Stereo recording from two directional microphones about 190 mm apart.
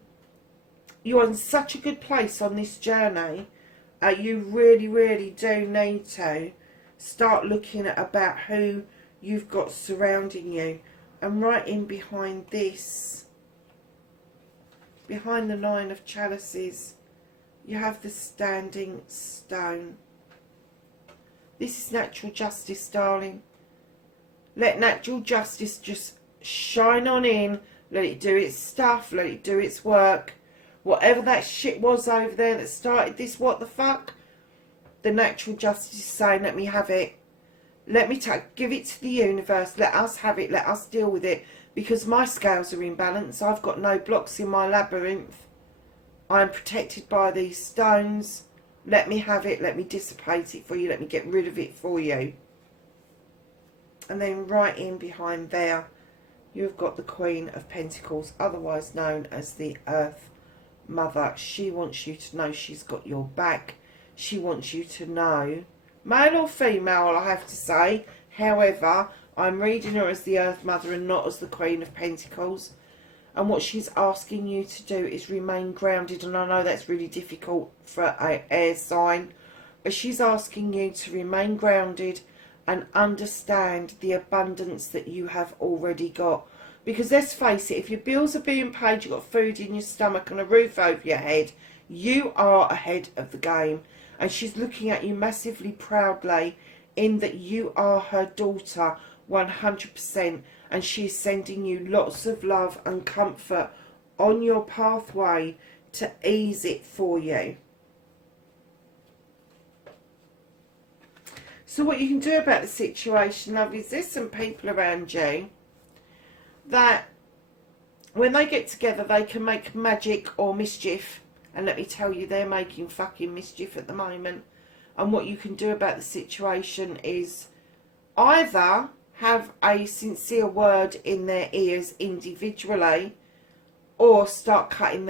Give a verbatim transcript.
you're in such a good place on this journey. Uh, you really, really do need to start looking at about who you've got surrounding you. And right in behind this, behind the Nine of Chalices, you have the Standing Stone. This is natural justice, darling. Let natural justice just shine on in. Let it do its stuff. Let it do its work. Whatever that shit was over there that started this, what the fuck? The natural justice is saying, let me have it. Let me take, give it to the universe. Let us have it. Let us deal with it. Because my scales are in balance. I've got no blocks in my labyrinth. I am protected by these stones. Let me have it. Let me dissipate it for you. Let me get rid of it for you. And then right in behind there, you've got the Queen of Pentacles, otherwise known as the Earth Mother. She wants you to know she's got your back. She wants you to know, male or female, I have to say. However, I'm reading her as the Earth Mother and not as the Queen of Pentacles. And what she's asking you to do is remain grounded. And I know that's really difficult for an air sign. But she's asking you to remain grounded and understand the abundance that you have already got. Because let's face it, if your bills are being paid, you've got food in your stomach and a roof over your head, you are ahead of the game. And she's looking at you massively proudly in that you are her daughter one hundred percent. And she's sending you lots of love and comfort on your pathway to ease it for you. So what you can do about the situation, love, is there's some people around you that when they get together they can make magic or mischief. And let me tell you, they're making fucking mischief at the moment. And what you can do about the situation is either have a sincere word in their ears individually, or start cutting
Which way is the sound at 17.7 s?
45° left (ahead or behind).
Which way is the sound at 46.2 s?
40° left (ahead or behind).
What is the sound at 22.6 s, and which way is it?
A woman's voice, 40° left (ahead or behind).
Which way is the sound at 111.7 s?
50° left (ahead or behind).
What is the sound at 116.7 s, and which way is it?
Speech, 40° left (ahead or behind).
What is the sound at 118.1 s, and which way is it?
Speech, 40° left (ahead or behind).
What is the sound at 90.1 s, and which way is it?
A woman's voice, 40° left (ahead or behind).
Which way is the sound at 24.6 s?
40° left (ahead or behind).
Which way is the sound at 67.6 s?
40° left (ahead or behind).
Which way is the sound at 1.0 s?
40° left (ahead or behind).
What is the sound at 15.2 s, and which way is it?
Speech, 45° left (ahead or behind).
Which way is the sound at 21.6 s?
40° left (ahead or behind).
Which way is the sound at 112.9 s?
50° left (ahead or behind).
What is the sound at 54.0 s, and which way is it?
Speech, 45° left (ahead or behind).